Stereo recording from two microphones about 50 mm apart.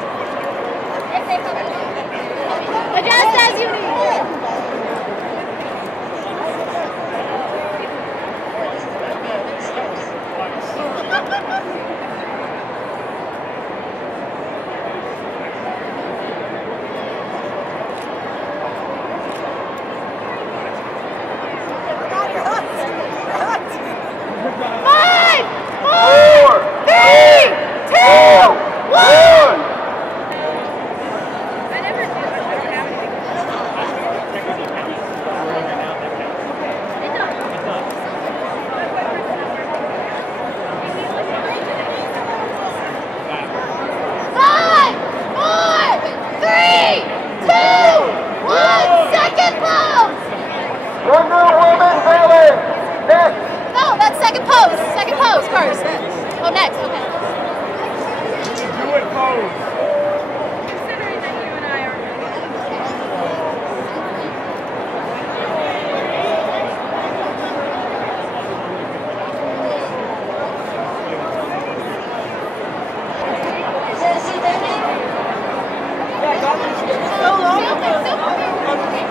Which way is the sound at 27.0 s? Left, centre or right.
Left.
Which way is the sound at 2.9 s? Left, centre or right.
Left.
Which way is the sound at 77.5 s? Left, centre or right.
Centre.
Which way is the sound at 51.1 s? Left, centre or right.
Right.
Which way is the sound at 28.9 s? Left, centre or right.
Left.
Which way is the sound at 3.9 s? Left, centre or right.
Centre.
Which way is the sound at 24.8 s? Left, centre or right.
Left.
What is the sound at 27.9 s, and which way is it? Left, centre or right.
Crowd, left.